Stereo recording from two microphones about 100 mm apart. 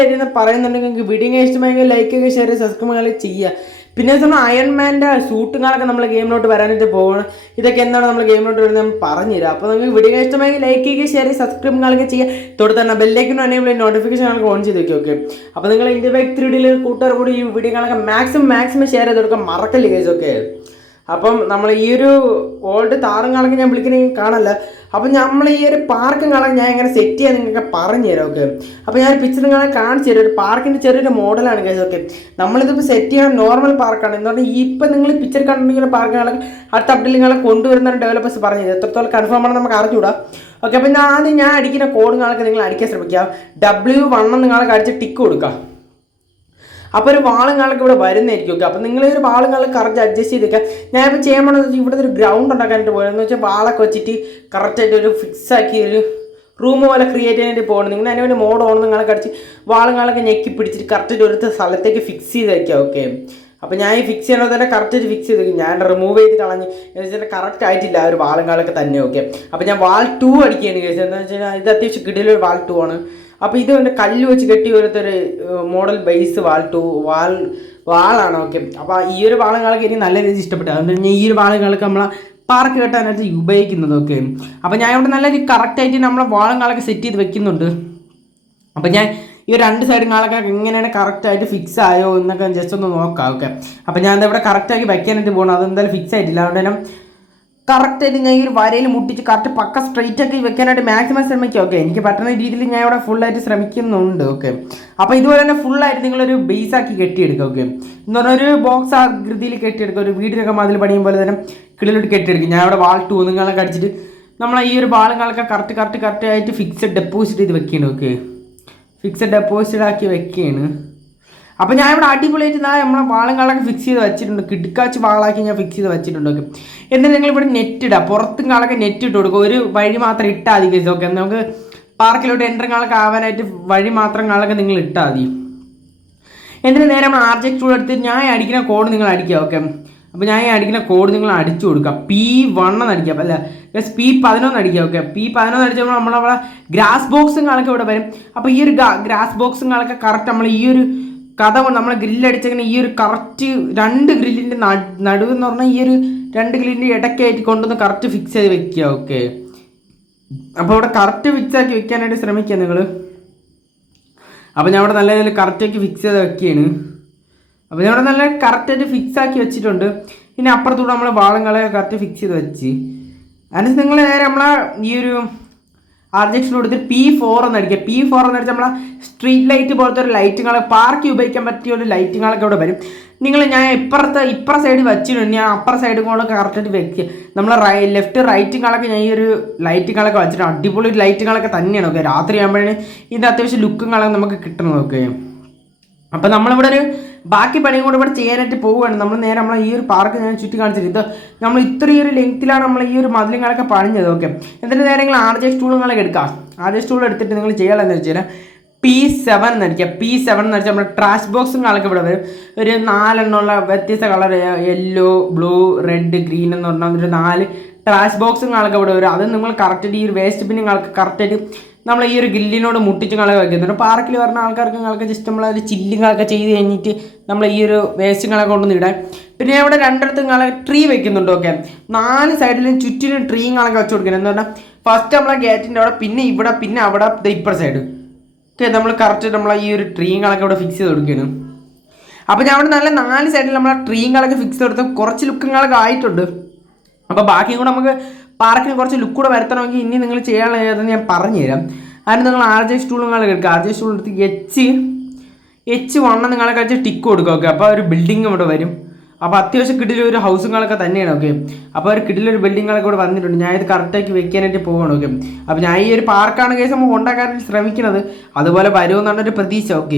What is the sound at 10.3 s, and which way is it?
Speech, 25° left (ahead or behind).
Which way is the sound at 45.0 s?
20° left (ahead or behind).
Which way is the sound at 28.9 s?
30° left (ahead or behind).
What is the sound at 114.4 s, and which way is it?
A woman's voice, 10° left (ahead or behind).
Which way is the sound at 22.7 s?
20° left (ahead or behind).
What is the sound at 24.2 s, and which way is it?
Speech, 30° left (ahead or behind).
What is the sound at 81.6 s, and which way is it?
Speech, 20° left (ahead or behind).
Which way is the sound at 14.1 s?
35° left (ahead or behind).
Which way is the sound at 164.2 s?
15° left (ahead or behind).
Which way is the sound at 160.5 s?
25° left (ahead or behind).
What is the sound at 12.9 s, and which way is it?
Speech, 30° left (ahead or behind).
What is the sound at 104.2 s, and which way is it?
A woman's voice, 30° left (ahead or behind).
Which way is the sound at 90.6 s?
35° left (ahead or behind).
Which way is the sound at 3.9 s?
30° left (ahead or behind).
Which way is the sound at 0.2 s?
30° left (ahead or behind).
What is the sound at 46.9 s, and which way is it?
A man's voice, 30° left (ahead or behind).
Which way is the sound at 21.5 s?
20° left (ahead or behind).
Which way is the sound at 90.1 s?
55° left (ahead or behind).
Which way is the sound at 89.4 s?
50° left (ahead or behind).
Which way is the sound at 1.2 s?
45° left (ahead or behind).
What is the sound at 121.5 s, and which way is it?
A woman's voice, 20° left (ahead or behind).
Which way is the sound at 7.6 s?
40° left (ahead or behind).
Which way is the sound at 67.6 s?
25° left (ahead or behind).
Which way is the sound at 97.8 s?
25° left (ahead or behind).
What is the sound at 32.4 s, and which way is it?
A woman's voice, 35° left (ahead or behind).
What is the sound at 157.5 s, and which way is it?
A woman's voice, 5° left (ahead or behind).